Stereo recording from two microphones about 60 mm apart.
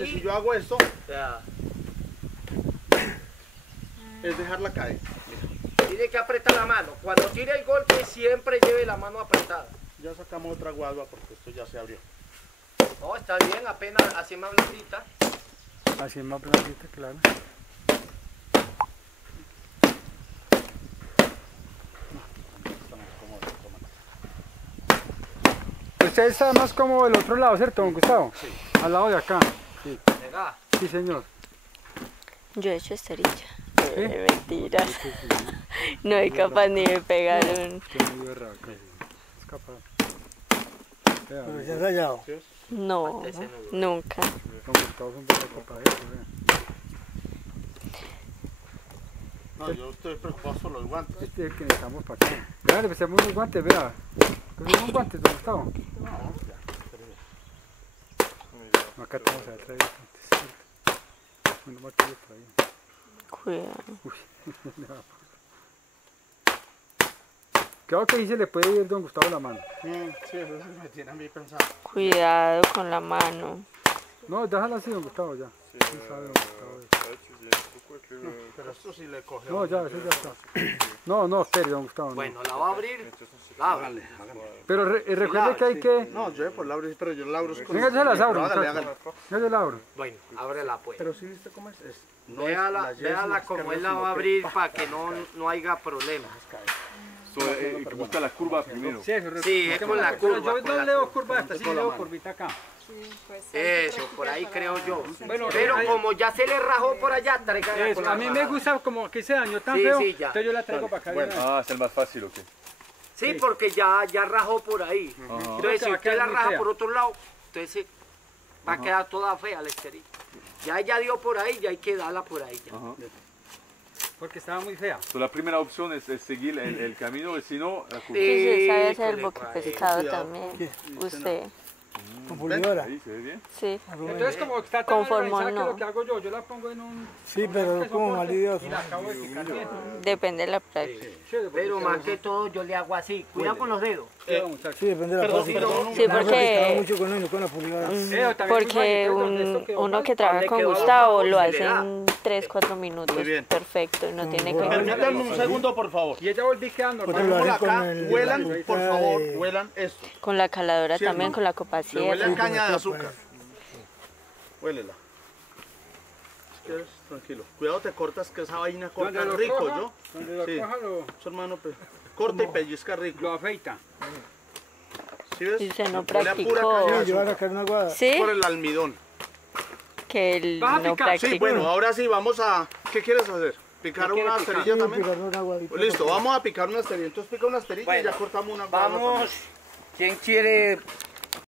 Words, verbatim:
Si yo hago esto, ya. Es dejarla caer. Mira. Tiene que apretar la mano. Cuando tire el golpe, siempre lleve la mano apretada. Ya sacamos otra guadua porque esto ya se abrió. No, está bien, apenas así más blandita. Así es más blandita, claro. Usted está más cómodo del otro lado, ¿cierto, don Gustavo? Sí. Al lado de acá. Sí. ¿Venga? Sí, señor. Yo he hecho esterilla. ¿Sí? Eh, mentira. Sí, sí, sí. No hay capaz ni de pegar un... Es capaz. ¿Pero se ha rayado? No, nunca. Don Gustavo es un poco capaz de eso, No, yo estoy preocupado por los guantes. Este es el que necesitamos para acá. Vea, le empecemos los guantes, vea. ¿Cogimos guantes, don Gustavo? No, ya. No, acá tenemos a traer guantes. Un martillo por ahí. Cuidado. Uy, creo que ahí se le puede ir don Gustavo la mano. Mm, sí, eso me tiene a mí pensado. Cuidado con la mano. No, déjala así, don Gustavo, ya. Sí, sí sabe, don Gustavo. No, pero esto sí le coge. No, ya, eso ya está. No, no, espere, don Gustavo. Bueno, no. La va a abrir. Hágale, hágale. Pero re, recuerde que hay que... No, yo pues la abro, pero yo la abro con... Venga, yo las abro. Yo la abro. Bueno, ábrela pues. Pero si viste cómo es. es no déjala, es, la déjala como él la va a abrir para que no, no haya problemas. So, eh, que busca la curva primero. Sí, sí, es con la curva. Yo no leo curva hasta, sí leo curvita acá. Eso, por ahí creo yo. Bueno, pero ahí, como ya se le rajó por allá, traigan con la A mí me gusta como que se dañó tan sí, feo, sí, ya. Entonces yo la traigo para acá. Bueno. Ah, es el más fácil, ¿o qué? Sí, sí, porque ya, ya rajó por ahí. Uh -huh. Entonces, si usted la raja fea por otro lado, entonces va uh -huh. a quedar toda fea la esterilla. Ya ella dio por ahí, ya hay que darla por ahí. Ya. Uh -huh. Porque estaba muy fea. So, la primera opción es, es seguir el, el camino, y si no, la curva. Sí, sí, sabe hacer el boquepescado también. ¿Qué? Usted. ¿Con pulidora? Sí, ¿se ve bien? Sí. Entonces como está tan organizada no. que lo que hago yo, yo la pongo en un... Sí, pero como malidioso. Y la acabo de picar bien. Depende de la práctica. Sí. Sí, pero más que todo yo le hago así, cuidado con los dedos. Eh, sí, depende de la práctica. Sí, porque... mucho con él, con la pulidora. Mm, porque un, uno que trabaja con Gustavo lo hace en tres, cuatro minutos. Muy bien. Perfecto, y no tiene que... Permítanme un segundo, por favor. Y ella volví quedando. Por acá, huelan, por favor, huelan esto. Con la caladora también, con la copa siete. Huele a caña de azúcar. Huélela. Tranquilo. Cuidado, te cortas que esa vaina corta rico, coja, ¿yo? Donde lo sí. coja lo... Su hermano corta y pellizca rico. Lo afeita. ¿Sí ves? Y se no practicó. Sí, yo voy a sacar una guada. ¿Sí? Por el almidón. Que él no practicó. Sí, bueno, ahora sí, vamos a... ¿Qué quieres hacer? ¿Picar una esterilla también? Pues listo, vamos a picar una esterilla. Entonces pica una esterilla bueno, y ya cortamos una guada. Vamos. ¿Quién quiere...?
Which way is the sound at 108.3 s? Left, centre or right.
Centre.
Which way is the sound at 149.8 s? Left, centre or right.
Centre.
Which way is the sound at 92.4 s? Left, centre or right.
Centre.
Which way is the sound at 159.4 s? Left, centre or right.
Centre.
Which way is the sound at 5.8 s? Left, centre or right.
Centre.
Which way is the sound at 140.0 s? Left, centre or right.
Centre.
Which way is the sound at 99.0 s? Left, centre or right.
Centre.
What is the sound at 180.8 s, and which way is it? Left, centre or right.
Speech, centre.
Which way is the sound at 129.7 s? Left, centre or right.
Centre.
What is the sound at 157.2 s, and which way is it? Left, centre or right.
Speech, left.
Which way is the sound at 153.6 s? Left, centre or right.
Centre.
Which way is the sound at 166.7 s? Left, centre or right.
Right.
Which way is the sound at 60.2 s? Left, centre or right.
Centre.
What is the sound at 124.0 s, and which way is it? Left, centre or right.
Speech, centre.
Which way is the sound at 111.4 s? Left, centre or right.
Right.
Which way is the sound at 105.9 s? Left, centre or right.
Right.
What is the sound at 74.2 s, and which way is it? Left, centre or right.
Speech, right.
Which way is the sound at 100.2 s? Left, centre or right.
Centre.